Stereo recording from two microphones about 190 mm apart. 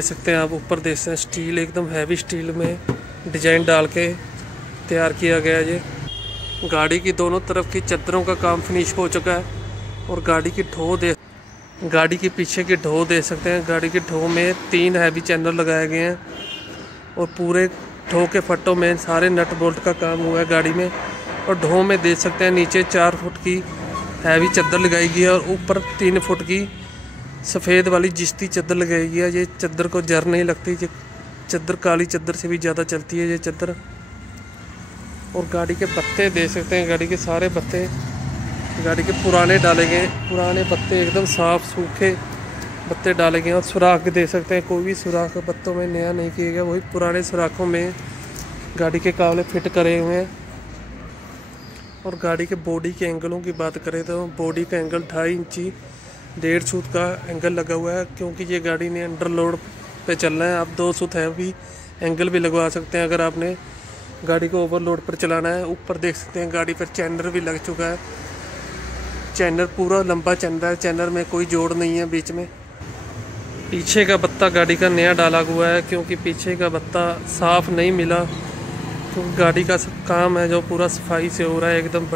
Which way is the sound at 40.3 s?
20° left (ahead or behind).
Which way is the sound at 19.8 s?
15° left (ahead or behind).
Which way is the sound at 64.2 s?
20° right (ahead or behind).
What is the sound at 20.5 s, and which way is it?
Speech, centre (ahead or behind).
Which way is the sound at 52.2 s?
5° right (ahead or behind).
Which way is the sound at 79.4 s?
5° right (ahead or behind).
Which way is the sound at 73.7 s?
Centre (ahead or behind).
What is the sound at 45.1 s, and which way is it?
Speech, 15° left (ahead or behind).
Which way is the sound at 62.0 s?
Centre (ahead or behind).